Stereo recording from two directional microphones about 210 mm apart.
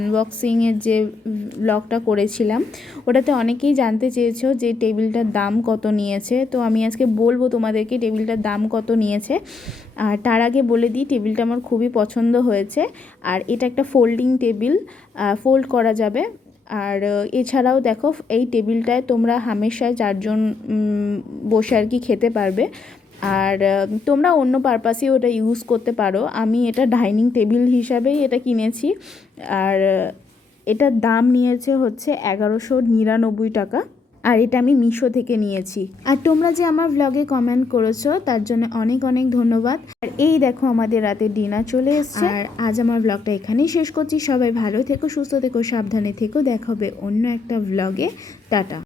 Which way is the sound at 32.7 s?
10° left (ahead or behind).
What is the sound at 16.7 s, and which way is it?
A woman's voice, 5° left (ahead or behind).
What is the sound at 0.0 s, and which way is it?
A woman's voice, 5° left (ahead or behind).